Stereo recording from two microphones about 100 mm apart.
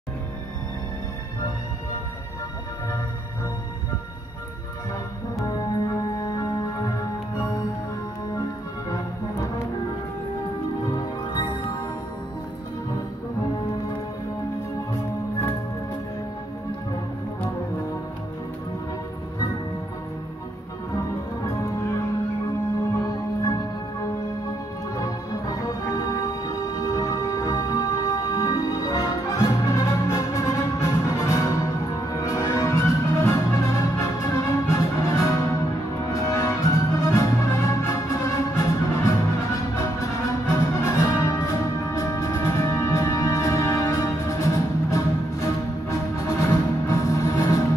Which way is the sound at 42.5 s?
30° left (ahead or behind).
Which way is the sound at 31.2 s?
35° left (ahead or behind).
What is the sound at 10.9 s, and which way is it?
Music, 40° left (ahead or behind).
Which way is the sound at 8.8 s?
35° left (ahead or behind).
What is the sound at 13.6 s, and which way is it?
Music, 55° left (ahead or behind).